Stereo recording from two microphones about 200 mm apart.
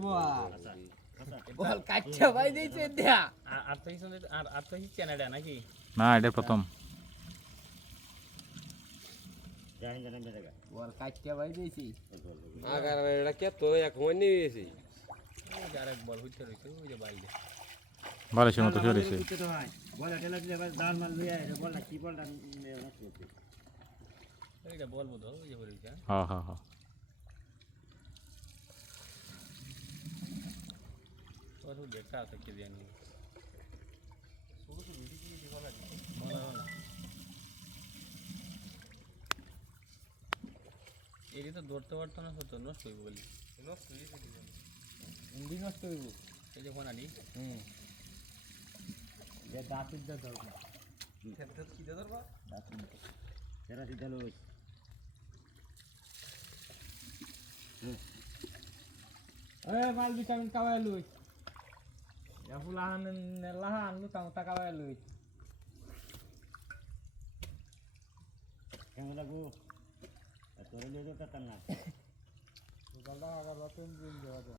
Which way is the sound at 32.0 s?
65° right (ahead or behind).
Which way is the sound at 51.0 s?
65° right (ahead or behind).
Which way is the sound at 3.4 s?
60° right (ahead or behind).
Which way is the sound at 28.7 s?
50° right (ahead or behind).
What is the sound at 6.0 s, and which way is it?
Speech, 5° right (ahead or behind).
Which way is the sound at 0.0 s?
30° right (ahead or behind).